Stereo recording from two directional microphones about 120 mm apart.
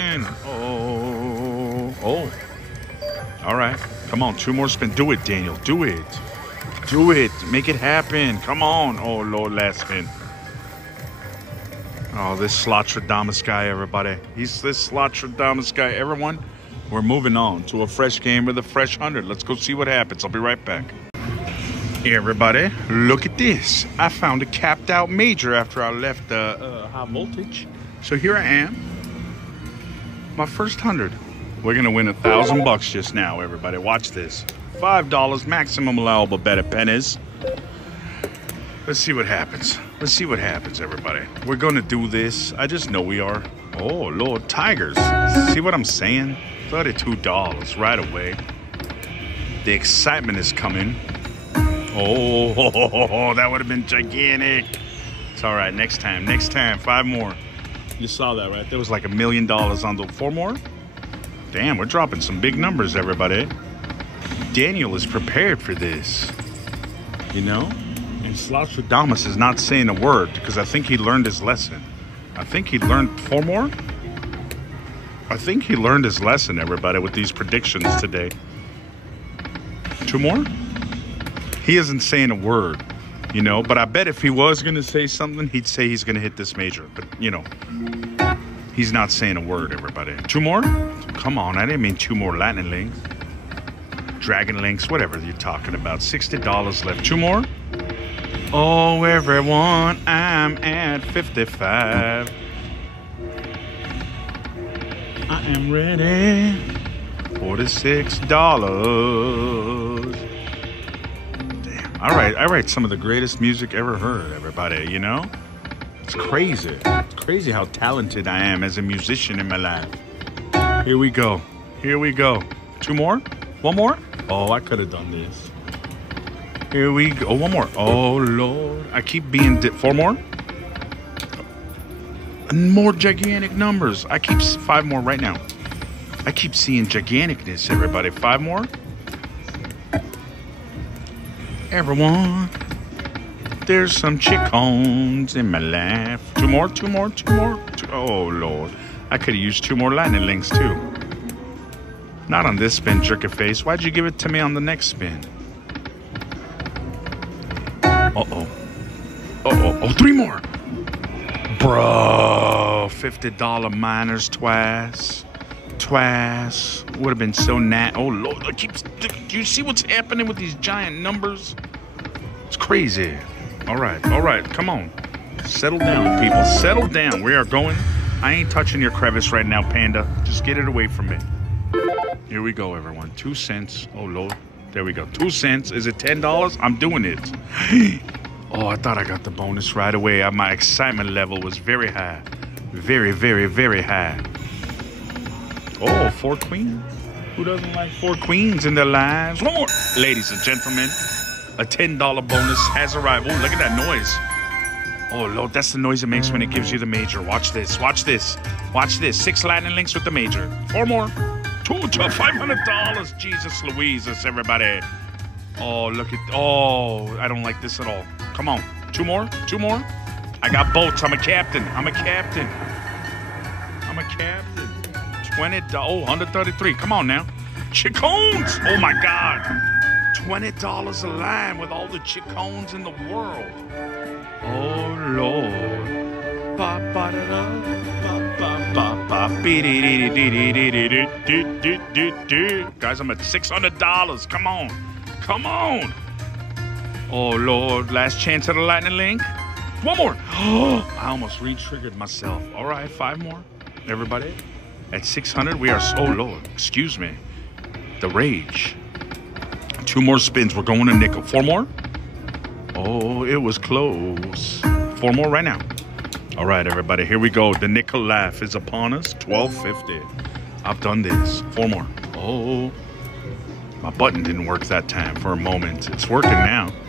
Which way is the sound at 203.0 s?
5° left (ahead or behind).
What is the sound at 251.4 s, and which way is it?
Speech, 50° left (ahead or behind).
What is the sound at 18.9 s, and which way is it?
Speech, 15° left (ahead or behind).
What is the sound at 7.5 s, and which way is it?
Speech, 20° left (ahead or behind).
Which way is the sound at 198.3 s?
25° left (ahead or behind).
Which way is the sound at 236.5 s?
15° left (ahead or behind).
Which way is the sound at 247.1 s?
15° left (ahead or behind).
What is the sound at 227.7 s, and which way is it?
Speech, 15° left (ahead or behind).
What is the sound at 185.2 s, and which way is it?
Speech, centre (ahead or behind).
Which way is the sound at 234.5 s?
10° left (ahead or behind).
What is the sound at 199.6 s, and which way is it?
Speech, centre (ahead or behind).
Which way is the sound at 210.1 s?
10° left (ahead or behind).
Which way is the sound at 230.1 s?
20° left (ahead or behind).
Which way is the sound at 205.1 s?
10° left (ahead or behind).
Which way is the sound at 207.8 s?
10° left (ahead or behind).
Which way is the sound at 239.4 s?
20° left (ahead or behind).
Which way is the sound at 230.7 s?
20° left (ahead or behind).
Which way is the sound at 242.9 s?
Centre (ahead or behind).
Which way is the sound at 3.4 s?
15° left (ahead or behind).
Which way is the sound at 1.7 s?
5° left (ahead or behind).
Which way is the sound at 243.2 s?
15° left (ahead or behind).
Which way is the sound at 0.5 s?
15° left (ahead or behind).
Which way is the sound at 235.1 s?
15° left (ahead or behind).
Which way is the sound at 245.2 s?
10° left (ahead or behind).